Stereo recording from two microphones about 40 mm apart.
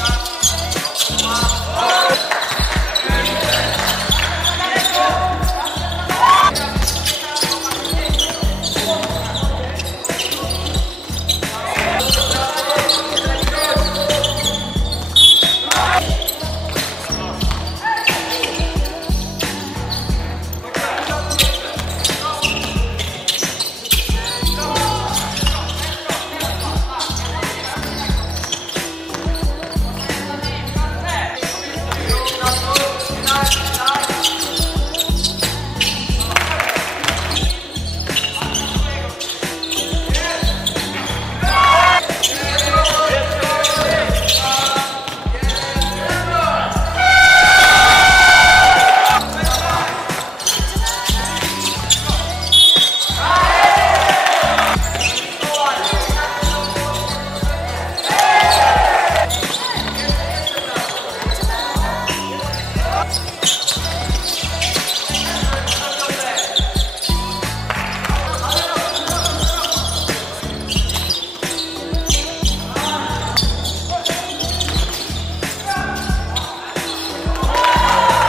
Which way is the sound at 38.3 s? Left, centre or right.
Left.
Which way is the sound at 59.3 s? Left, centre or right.
Centre.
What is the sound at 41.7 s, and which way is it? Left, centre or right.
Basketball bounce, centre.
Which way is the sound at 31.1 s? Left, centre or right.
Centre.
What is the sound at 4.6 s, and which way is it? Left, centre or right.
Basketball bounce, centre.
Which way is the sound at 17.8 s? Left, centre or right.
Left.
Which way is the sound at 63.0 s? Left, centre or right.
Centre.